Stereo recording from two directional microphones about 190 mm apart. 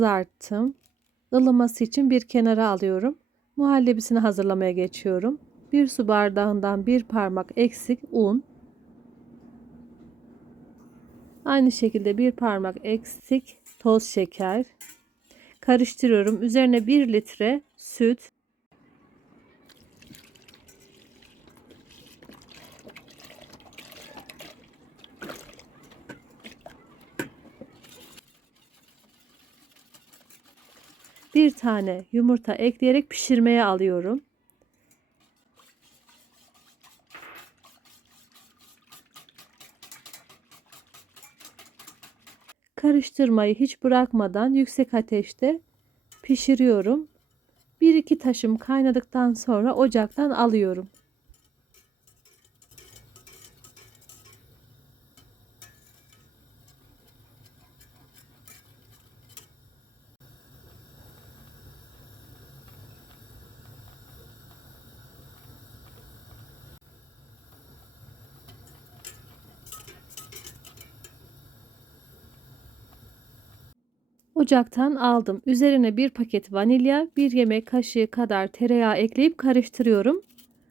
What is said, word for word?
Kızarttım. Ilıması için bir kenara alıyorum. Muhallebisini hazırlamaya geçiyorum. Bir su bardağından bir parmak eksik un. Aynı şekilde bir parmak eksik toz şeker. Karıştırıyorum. Üzerine bir litre süt. Bir tane yumurta ekleyerek pişirmeye alıyorum. Karıştırmayı hiç bırakmadan yüksek ateşte pişiriyorum. bir iki taşım kaynadıktan sonra ocaktan alıyorum. Ocaktan aldım. Üzerine bir paket vanilya, bir yemek kaşığı kadar tereyağı ekleyip karıştırıyorum.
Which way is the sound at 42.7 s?
10° right (ahead or behind).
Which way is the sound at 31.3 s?
10° right (ahead or behind).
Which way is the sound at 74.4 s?
10° right (ahead or behind).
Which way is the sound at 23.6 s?
10° left (ahead or behind).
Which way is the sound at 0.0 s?
15° right (ahead or behind).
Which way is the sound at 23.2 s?
5° left (ahead or behind).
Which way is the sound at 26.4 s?
10° left (ahead or behind).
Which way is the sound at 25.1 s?
5° left (ahead or behind).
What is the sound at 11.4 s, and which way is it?
A woman's voice, 10° right (ahead or behind).